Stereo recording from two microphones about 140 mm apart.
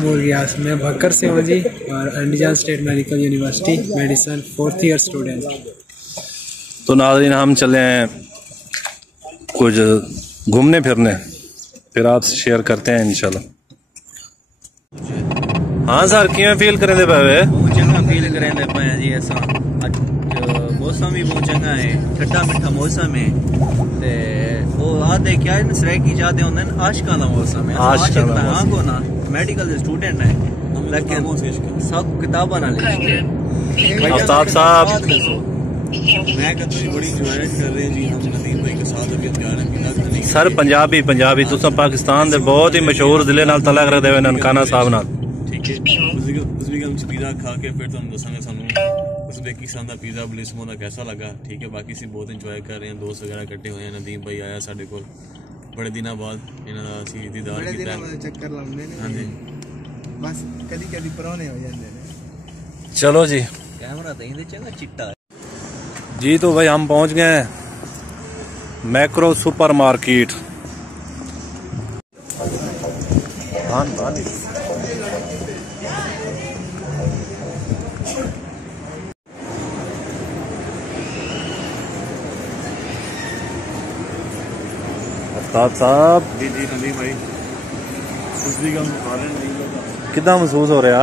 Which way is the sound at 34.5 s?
5° right (ahead or behind).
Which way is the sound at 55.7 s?
40° left (ahead or behind).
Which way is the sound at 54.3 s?
40° left (ahead or behind).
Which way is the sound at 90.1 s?
20° right (ahead or behind).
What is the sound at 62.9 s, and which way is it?
Speech, 5° right (ahead or behind).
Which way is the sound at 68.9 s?
15° right (ahead or behind).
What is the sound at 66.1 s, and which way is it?
Speech, 5° right (ahead or behind).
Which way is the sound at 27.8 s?
10° right (ahead or behind).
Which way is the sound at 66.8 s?
15° right (ahead or behind).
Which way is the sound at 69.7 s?
5° right (ahead or behind).